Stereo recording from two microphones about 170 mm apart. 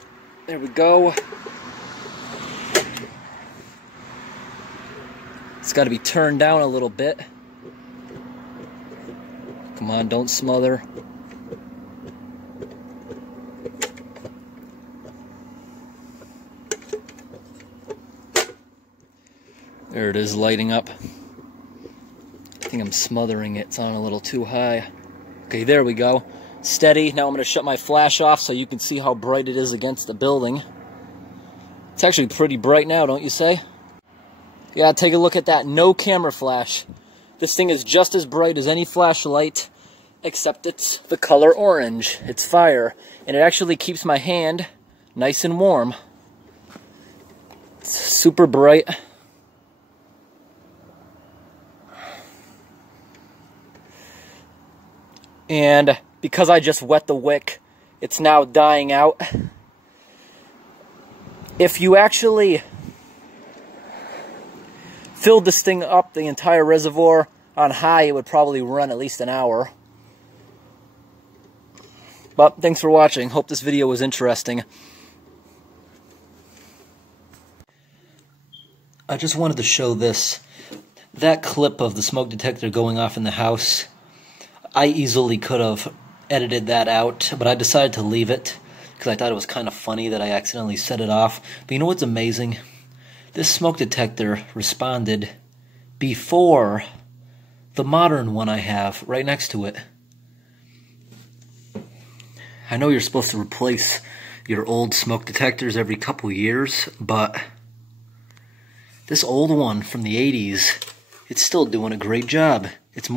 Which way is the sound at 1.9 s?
25° left (ahead or behind).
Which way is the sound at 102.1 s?
5° right (ahead or behind).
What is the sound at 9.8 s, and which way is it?
Speech, 65° left (ahead or behind).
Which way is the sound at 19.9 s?
45° left (ahead or behind).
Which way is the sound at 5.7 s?
65° left (ahead or behind).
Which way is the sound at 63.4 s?
70° left (ahead or behind).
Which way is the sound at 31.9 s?
35° left (ahead or behind).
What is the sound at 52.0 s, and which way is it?
Snort, 10° right (ahead or behind).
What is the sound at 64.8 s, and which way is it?
Speech, 10° right (ahead or behind).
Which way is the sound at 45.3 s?
5° right (ahead or behind).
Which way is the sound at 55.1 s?
5° right (ahead or behind).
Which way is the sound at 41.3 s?
5° left (ahead or behind).